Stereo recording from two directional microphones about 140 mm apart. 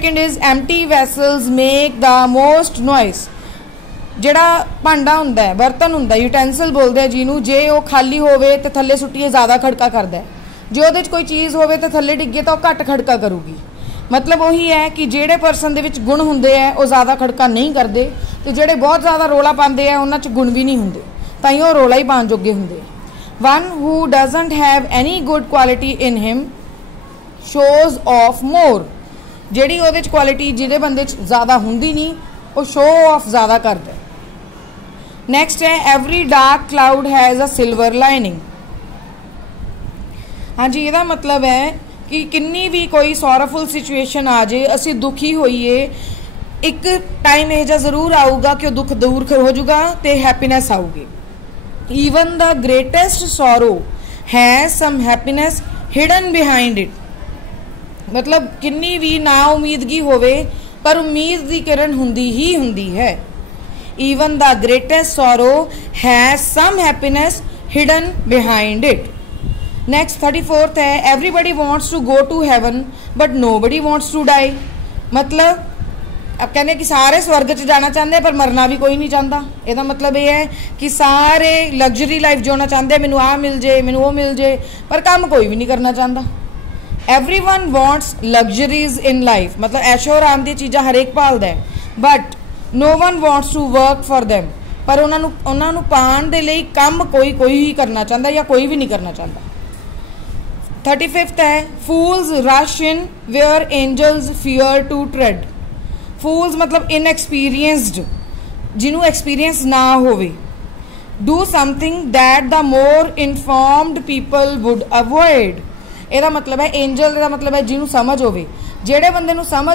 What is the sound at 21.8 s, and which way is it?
Music, 30° left (ahead or behind).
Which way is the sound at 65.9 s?
60° left (ahead or behind).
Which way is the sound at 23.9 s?
35° left (ahead or behind).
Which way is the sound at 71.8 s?
40° left (ahead or behind).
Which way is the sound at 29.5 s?
50° left (ahead or behind).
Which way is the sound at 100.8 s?
55° left (ahead or behind).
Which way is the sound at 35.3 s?
40° left (ahead or behind).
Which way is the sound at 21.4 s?
30° left (ahead or behind).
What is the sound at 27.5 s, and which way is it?
Speech, 25° left (ahead or behind).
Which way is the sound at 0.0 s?
40° left (ahead or behind).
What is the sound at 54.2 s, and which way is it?
A woman's voice, 55° left (ahead or behind).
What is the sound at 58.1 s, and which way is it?
A woman's voice, 50° left (ahead or behind).